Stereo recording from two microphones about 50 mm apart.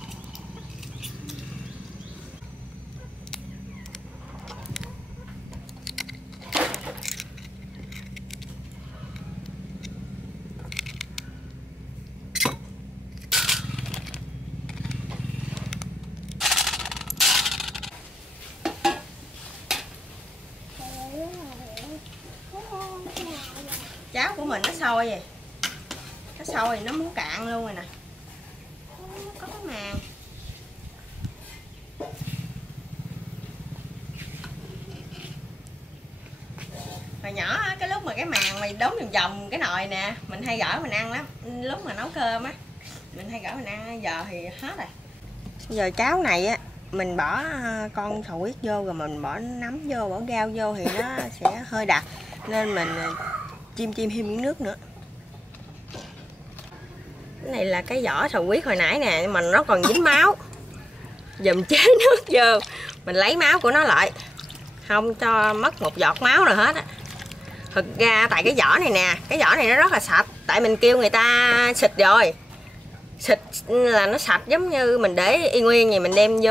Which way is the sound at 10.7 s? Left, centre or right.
Centre.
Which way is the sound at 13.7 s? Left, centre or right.
Centre.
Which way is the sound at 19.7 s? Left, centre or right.
Centre.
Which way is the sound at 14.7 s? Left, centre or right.
Centre.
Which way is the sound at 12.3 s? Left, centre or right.
Centre.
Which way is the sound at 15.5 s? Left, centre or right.
Centre.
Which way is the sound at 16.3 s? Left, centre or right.
Centre.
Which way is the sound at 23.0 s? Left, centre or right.
Centre.